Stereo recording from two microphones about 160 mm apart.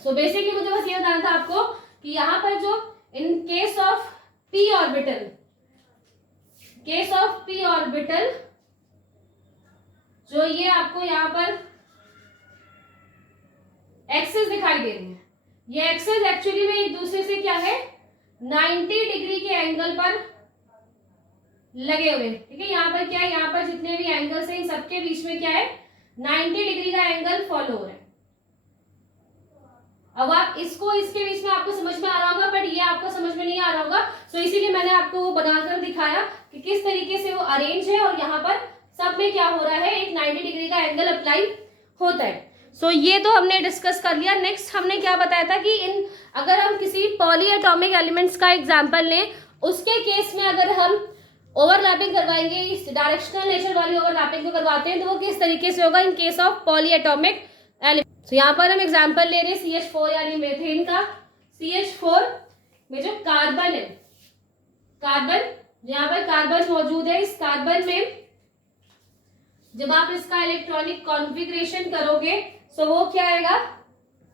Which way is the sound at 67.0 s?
35° right (ahead or behind).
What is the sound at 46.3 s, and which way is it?
A woman's voice, 20° right (ahead or behind).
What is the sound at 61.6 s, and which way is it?
Speech, 35° right (ahead or behind).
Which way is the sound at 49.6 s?
30° right (ahead or behind).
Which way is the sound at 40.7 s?
35° right (ahead or behind).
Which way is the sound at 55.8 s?
25° right (ahead or behind).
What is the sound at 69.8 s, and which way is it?
Speech, 40° right (ahead or behind).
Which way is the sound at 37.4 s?
35° right (ahead or behind).